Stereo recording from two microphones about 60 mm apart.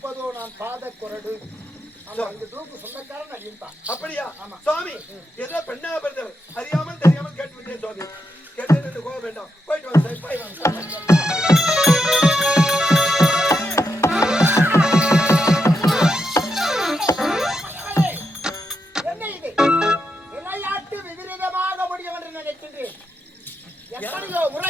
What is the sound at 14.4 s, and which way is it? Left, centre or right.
Music, left.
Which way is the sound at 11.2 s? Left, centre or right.
Centre.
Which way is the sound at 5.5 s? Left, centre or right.
Left.